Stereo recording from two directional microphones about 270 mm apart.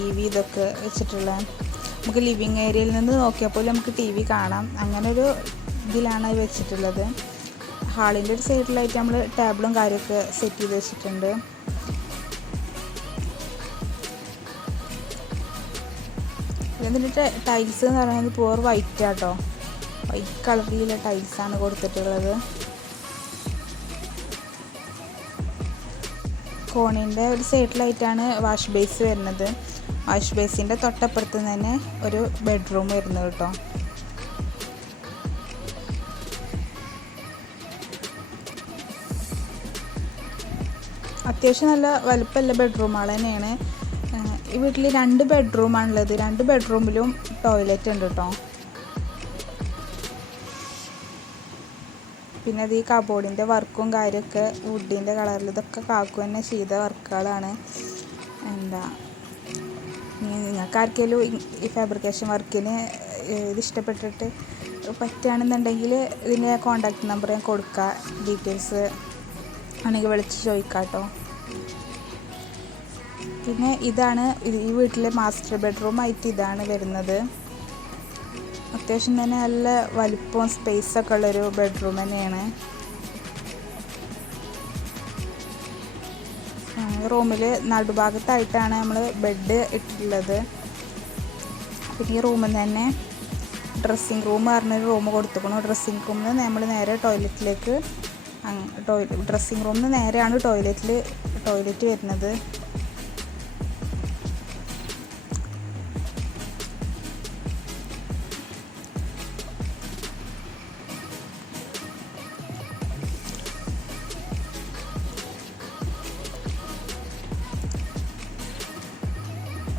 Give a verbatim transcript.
T V ഇതൊക്കെ വെച്ചിട്ടുള്ള. നമുക്ക് ലിവിങ് ഏരിയയിൽ നിന്ന് നോക്കിയപ്പോൾ നമുക്ക് ടി വി കാണാം. അങ്ങനൊരു ഇതിലാണ് വെച്ചിട്ടുള്ളത്. ഹാളിൻ്റെ ഒരു സൈഡിലായിട്ട് നമ്മൾ ടേബിളും കാര്യമൊക്കെ സെറ്റ് ചെയ്ത് വെച്ചിട്ടുണ്ട്. ഇതിൻ്റെ ടൈൽസ് എന്ന് പറയുന്നത് പ്യുവർ വൈറ്റ് ആട്ടോ, വൈറ്റ് കളറിലുള്ള ടൈൽസാണ് കൊടുത്തിട്ടുള്ളത്. കോണിൻ്റെ ഒരു സൈഡിലായിട്ടാണ് വാഷ് ബേസ് വരുന്നത്. വാഷ് ബേസിൻ്റെ തൊട്ടപ്പുറത്ത് തന്നെ ഒരു ബെഡ്റൂം വരുന്നത് കേട്ടോ. അത്യാവശ്യം നല്ല വലുപ്പമുള്ള ബെഡ്റൂമുകൾ തന്നെയാണ്. ഈ വീട്ടിൽ രണ്ട് ബെഡ്റൂമാണുള്ളത്. രണ്ട് ബെഡ്റൂമിലും ടോയ്ലറ്റ് ഉണ്ട് കേട്ടോ. പിന്നെ അത് ഈ കബോർഡിൻ്റെ വർക്കും കാര്യമൊക്കെ വുഡിൻ്റെ കളറിൽ ഇതൊക്കെ കാക്കു തന്നെ ചെയ്ത വർക്കുകളാണ്. എന്താ നിങ്ങൾക്ക് ആർക്കെങ്കിലും ഈ ഫാബ്രിക്കേഷൻ വർക്കിന് ഇത് ഇഷ്ടപ്പെട്ടിട്ട് പറ്റുകയാണെന്നുണ്ടെങ്കിൽ ഇതിൻ്റെ കോൺടാക്റ്റ് നമ്പർ ഞാൻ കൊടുക്കുക. ഡീറ്റെയിൽസ് ആണെങ്കിൽ വിളിച്ച് ചോദിക്കാം കേട്ടോ. പിന്നെ ഇതാണ് ഈ വീട്ടിലെ മാസ്റ്റർ ബെഡ്റൂം ആയിട്ട് ഇതാണ് വരുന്നത്. അത്യാവശ്യം തന്നെ നല്ല വലിപ്പവും സ്പേസൊക്കെ ഉള്ളൊരു ബെഡ്റൂം തന്നെയാണ്. റൂമിൽ നടുഭാഗത്തായിട്ടാണ് നമ്മൾ ബെഡ് ഇട്ടിട്ടുള്ളത്. പിന്നെ ഈ റൂമിൽ തന്നെ ഡ്രസ്സിങ് റൂം പറഞ്ഞൊരു റൂം കൊടുത്തിരിക്കുന്നു. ഡ്രസ്സിങ് റൂമിൽ നിന്ന് നമ്മൾ നേരെ ടോയ്ലറ്റിലേക്ക് ടോയ്ലറ്റ് ഡ്രസ്സിങ് റൂമിൽ നിന്ന് നേരെയാണ് ടോയ്ലറ്റിൽ ടോയ്ലറ്റ് വരുന്നത്.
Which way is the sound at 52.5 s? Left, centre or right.
Centre.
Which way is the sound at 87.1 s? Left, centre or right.
Centre.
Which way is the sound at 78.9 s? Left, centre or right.
Centre.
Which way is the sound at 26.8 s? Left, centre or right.
Centre.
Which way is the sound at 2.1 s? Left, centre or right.
Centre.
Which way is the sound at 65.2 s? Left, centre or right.
Centre.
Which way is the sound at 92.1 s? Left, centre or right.
Centre.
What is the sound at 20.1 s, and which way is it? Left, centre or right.
Speech, centre.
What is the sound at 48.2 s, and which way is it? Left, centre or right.
Speech, centre.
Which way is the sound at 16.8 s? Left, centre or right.
Centre.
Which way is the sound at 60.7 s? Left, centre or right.
Centre.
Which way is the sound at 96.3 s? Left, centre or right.
Centre.